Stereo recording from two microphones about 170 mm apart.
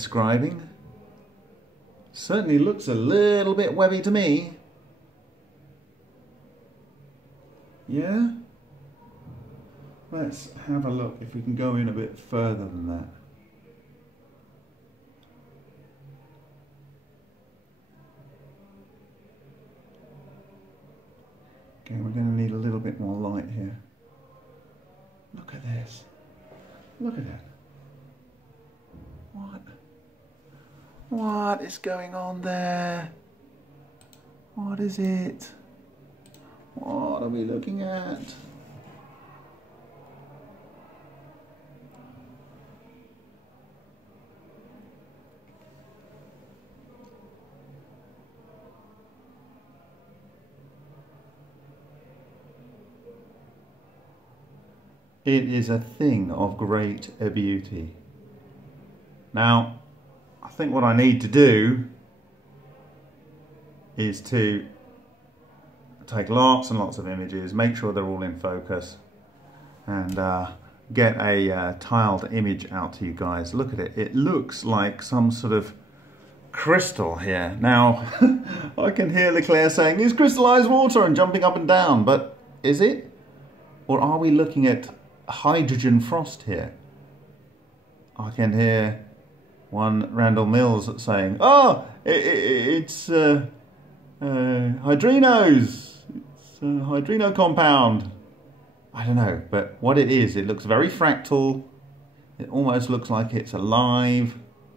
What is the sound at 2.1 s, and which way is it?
Speech, 30° right (ahead or behind).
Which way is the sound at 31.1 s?
15° right (ahead or behind).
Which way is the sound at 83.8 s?
30° right (ahead or behind).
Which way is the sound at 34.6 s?
15° right (ahead or behind).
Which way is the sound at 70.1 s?
25° right (ahead or behind).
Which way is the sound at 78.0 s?
35° right (ahead or behind).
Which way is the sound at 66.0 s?
25° right (ahead or behind).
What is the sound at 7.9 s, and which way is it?
Speech, 35° right (ahead or behind).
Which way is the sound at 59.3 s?
25° right (ahead or behind).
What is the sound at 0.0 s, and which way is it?
Speech, 25° right (ahead or behind).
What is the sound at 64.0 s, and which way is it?
Speech, 25° right (ahead or behind).